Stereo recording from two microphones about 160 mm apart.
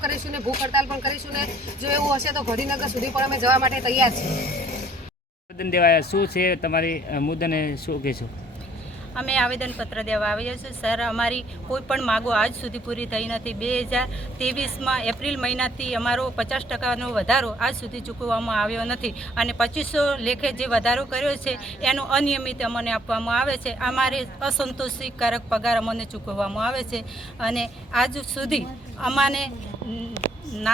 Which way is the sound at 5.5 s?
70° left (ahead or behind).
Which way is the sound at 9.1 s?
5° left (ahead or behind).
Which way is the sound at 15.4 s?
5° left (ahead or behind).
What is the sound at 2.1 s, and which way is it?
Speech, 10° right (ahead or behind).